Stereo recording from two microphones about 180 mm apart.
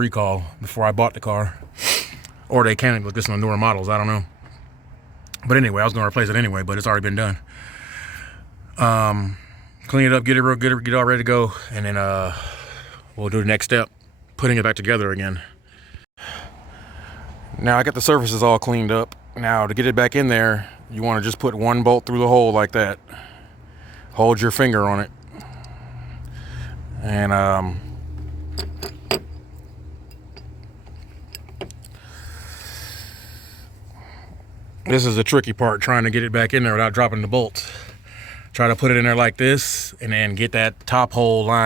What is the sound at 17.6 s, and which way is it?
Speech, 5° left (ahead or behind).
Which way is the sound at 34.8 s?
15° left (ahead or behind).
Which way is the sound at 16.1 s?
5° left (ahead or behind).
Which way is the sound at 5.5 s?
10° right (ahead or behind).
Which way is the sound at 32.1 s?
10° left (ahead or behind).